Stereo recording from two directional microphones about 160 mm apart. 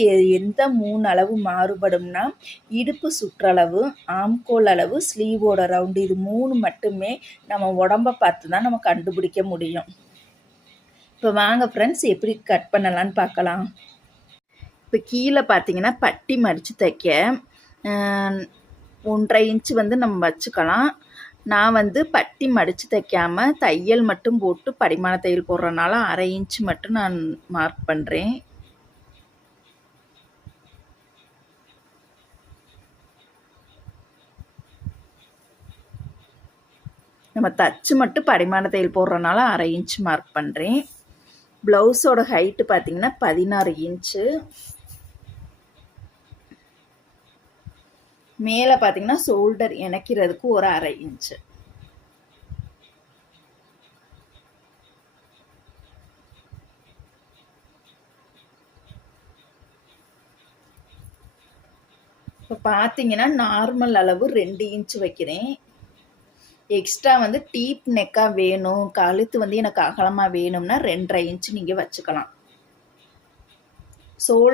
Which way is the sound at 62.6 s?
60° left (ahead or behind).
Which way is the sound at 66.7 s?
55° left (ahead or behind).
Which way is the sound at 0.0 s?
Centre (ahead or behind).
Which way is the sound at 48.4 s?
45° left (ahead or behind).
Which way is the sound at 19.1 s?
5° left (ahead or behind).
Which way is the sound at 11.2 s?
5° right (ahead or behind).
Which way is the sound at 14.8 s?
5° left (ahead or behind).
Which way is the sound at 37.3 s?
10° left (ahead or behind).